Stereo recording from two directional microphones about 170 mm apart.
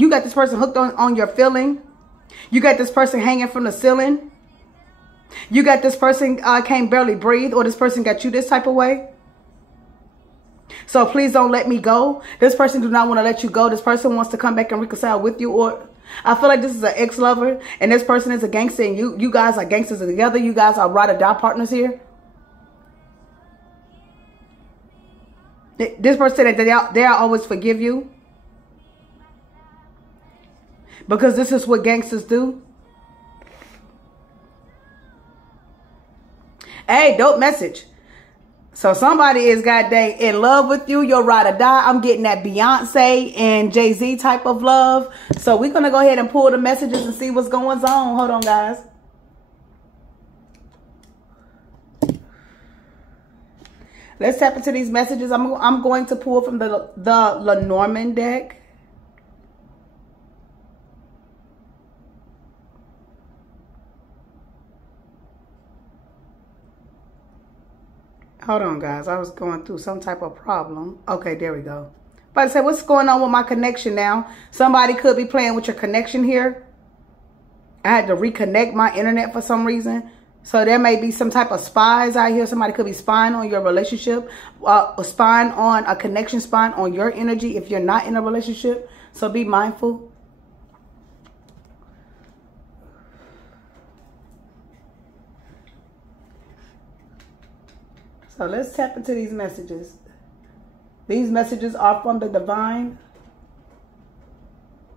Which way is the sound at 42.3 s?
10° left (ahead or behind).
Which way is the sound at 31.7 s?
10° left (ahead or behind).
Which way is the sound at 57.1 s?
5° left (ahead or behind).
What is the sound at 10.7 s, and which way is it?
Speech, 5° left (ahead or behind).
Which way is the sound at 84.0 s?
10° left (ahead or behind).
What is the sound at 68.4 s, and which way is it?
A woman's voice, 5° left (ahead or behind).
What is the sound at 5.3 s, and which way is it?
Speech, 5° left (ahead or behind).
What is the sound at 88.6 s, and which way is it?
Speech, 30° right (ahead or behind).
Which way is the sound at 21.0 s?
10° left (ahead or behind).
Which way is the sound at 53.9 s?
10° left (ahead or behind).